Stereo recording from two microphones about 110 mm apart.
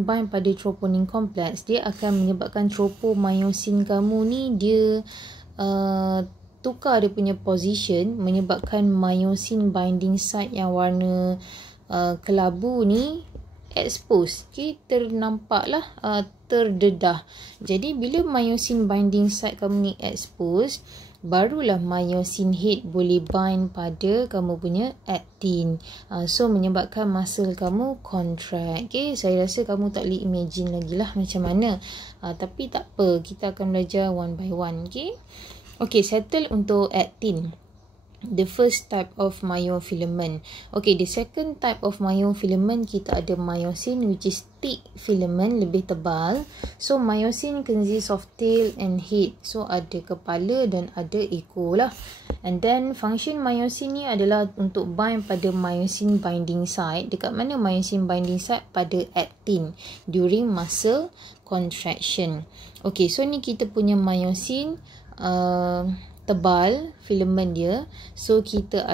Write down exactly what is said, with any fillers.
bind pada troponin kompleks, dia akan menyebabkan tropomyosin kamu ni dia uh, tukar dia punya position, menyebabkan myosin binding site yang warna uh, kelabu ni expose, okay, ternampak lah, uh, terdedah. Jadi bila myosin binding site kamu ni expose, barulah myosin head boleh bind pada kamu punya actin. Uh, so menyebabkan muscle kamu contract. Okay, saya rasa kamu tak boleh imagine lagi lah macam mana. Uh, tapi tak apa, kita akan belajar one by one. Okay. Okay, settle untuk actin. The first type of myofilament. Okay, the second type of myofilament kita ada myosin which is thick filament, lebih tebal. So myosin consists of tail and head. So ada kepala dan ada ekor lah. And then function myosin ni adalah untuk bind pada myosin binding site. Dekat mana myosin binding site? Pada actin during muscle contraction. Okay, so ni kita punya myosin uh, tebal filament dia. So kita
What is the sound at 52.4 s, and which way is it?
Speech, 35° right (ahead or behind).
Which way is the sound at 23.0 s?
40° right (ahead or behind).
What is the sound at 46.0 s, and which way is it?
Speech, 50° right (ahead or behind).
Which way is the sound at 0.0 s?
45° right (ahead or behind).